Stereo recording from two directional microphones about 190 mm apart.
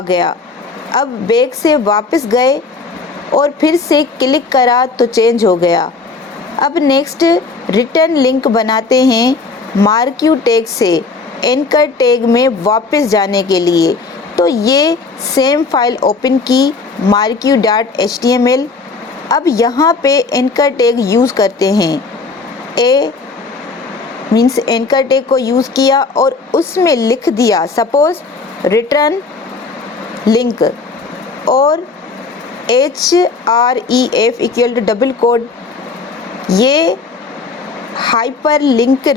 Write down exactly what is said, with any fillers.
गया। अब बैग से वापस गए और फिर से क्लिक करा तो चेंज हो गया। अब नेक्स्ट रिटर्न लिंक बनाते हैं मार्क यू टैग से एंकर टैग में वापस जाने के लिए। तो ये सेम फाइल ओपन की mark U dot H T M L. अब यहाँ पे एंकर टैग यूज़ करते हैं। ए मीन्स एंकर टैग को यूज़ किया और उसमें लिख दिया सपोज रिटर्न लिंक और H R E F equal to double quote. ये हाइपर लिंक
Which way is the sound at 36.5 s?
20° left (ahead or behind).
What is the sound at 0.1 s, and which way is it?
A woman's voice, 20° left (ahead or behind).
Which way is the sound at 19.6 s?
15° left (ahead or behind).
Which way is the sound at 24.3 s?
20° left (ahead or behind).